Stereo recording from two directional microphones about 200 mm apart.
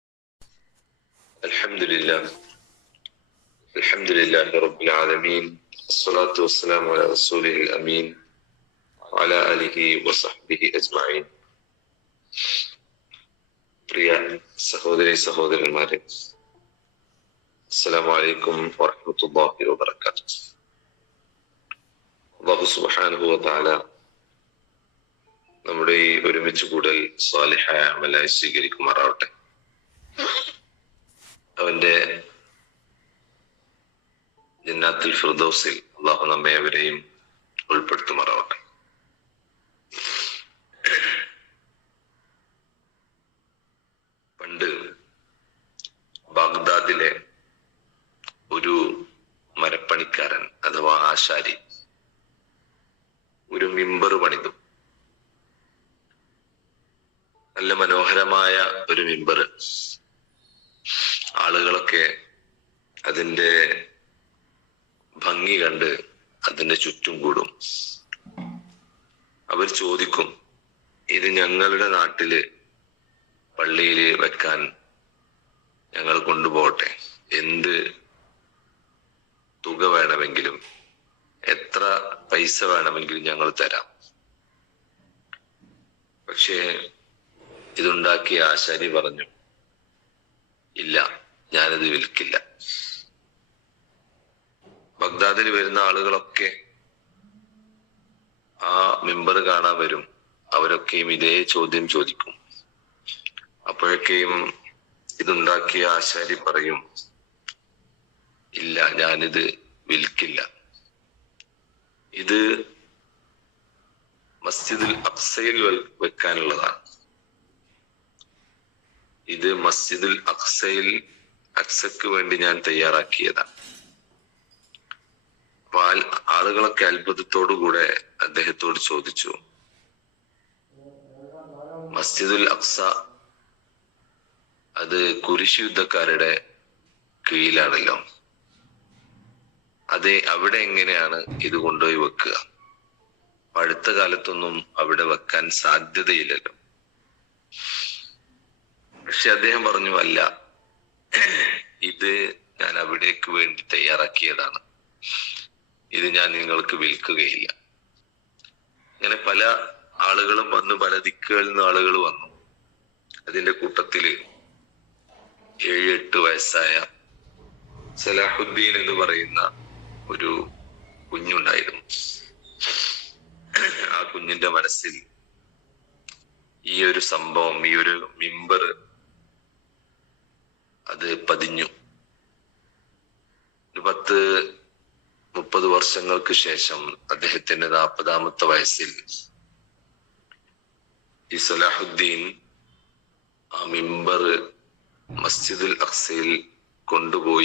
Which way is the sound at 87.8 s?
55° left (ahead or behind).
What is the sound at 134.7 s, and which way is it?
A man's voice, 55° left (ahead or behind).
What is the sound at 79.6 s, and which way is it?
A man's voice, 55° left (ahead or behind).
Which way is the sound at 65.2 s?
55° left (ahead or behind).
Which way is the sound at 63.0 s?
55° left (ahead or behind).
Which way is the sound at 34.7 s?
55° left (ahead or behind).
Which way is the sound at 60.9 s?
55° left (ahead or behind).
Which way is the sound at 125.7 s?
55° left (ahead or behind).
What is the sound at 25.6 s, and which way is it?
Speech, 55° left (ahead or behind).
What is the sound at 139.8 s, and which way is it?
A man's voice, 55° left (ahead or behind).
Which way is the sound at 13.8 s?
55° left (ahead or behind).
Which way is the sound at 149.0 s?
55° left (ahead or behind).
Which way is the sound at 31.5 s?
55° left (ahead or behind).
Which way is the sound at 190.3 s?
60° left (ahead or behind).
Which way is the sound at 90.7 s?
55° left (ahead or behind).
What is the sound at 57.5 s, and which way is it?
Radio, 55° left (ahead or behind).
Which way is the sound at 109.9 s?
55° left (ahead or behind).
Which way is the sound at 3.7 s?
55° left (ahead or behind).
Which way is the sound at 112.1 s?
55° left (ahead or behind).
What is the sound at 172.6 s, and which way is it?
Ratchet, 55° left (ahead or behind).